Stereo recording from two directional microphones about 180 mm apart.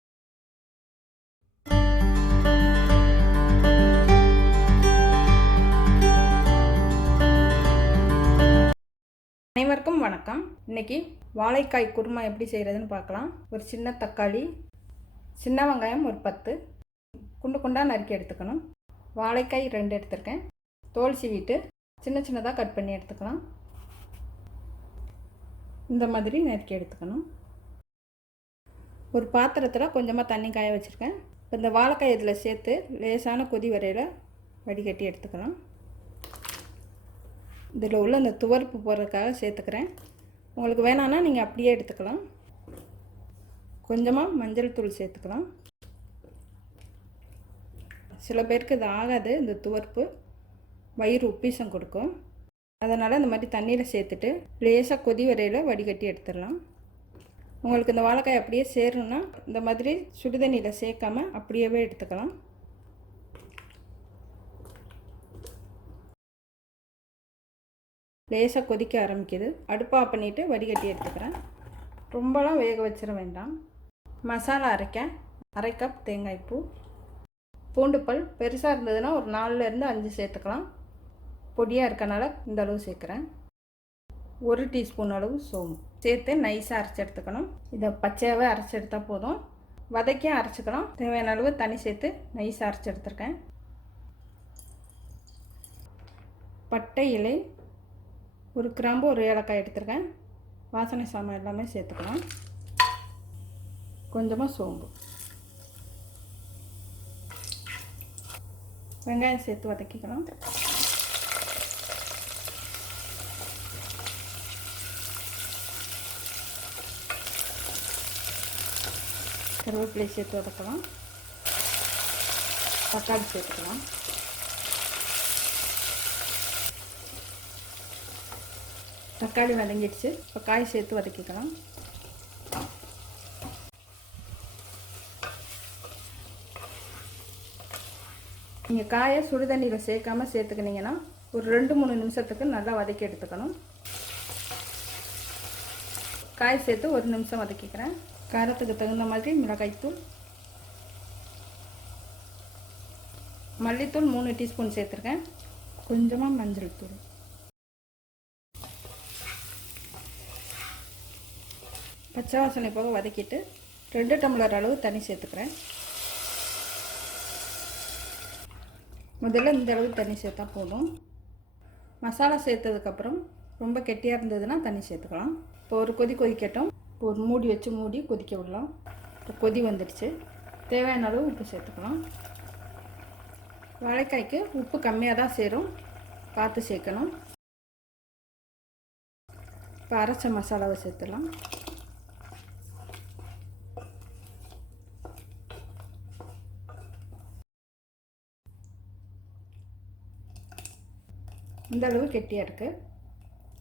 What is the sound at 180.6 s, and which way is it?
Speech, 30° right (ahead or behind).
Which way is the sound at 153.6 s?
Centre (ahead or behind).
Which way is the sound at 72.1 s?
10° right (ahead or behind).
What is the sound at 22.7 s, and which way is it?
Speech, 5° left (ahead or behind).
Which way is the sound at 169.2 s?
50° right (ahead or behind).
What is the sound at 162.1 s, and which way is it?
Speech, 50° right (ahead or behind).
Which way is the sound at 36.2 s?
5° left (ahead or behind).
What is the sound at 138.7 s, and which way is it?
Speech, 10° right (ahead or behind).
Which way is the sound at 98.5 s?
45° right (ahead or behind).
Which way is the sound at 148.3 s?
50° right (ahead or behind).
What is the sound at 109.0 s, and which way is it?
A woman's voice, 40° right (ahead or behind).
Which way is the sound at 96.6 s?
45° right (ahead or behind).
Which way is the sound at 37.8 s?
45° right (ahead or behind).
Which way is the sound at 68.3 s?
40° right (ahead or behind).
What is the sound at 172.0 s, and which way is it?
Speech, 45° right (ahead or behind).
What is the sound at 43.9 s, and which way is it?
A woman's voice, 45° right (ahead or behind).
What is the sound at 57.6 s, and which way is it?
Speech, 45° right (ahead or behind).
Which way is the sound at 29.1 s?
45° right (ahead or behind).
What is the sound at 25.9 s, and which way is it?
A woman's voice, 30° right (ahead or behind).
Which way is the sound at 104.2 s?
25° right (ahead or behind).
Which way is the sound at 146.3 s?
10° left (ahead or behind).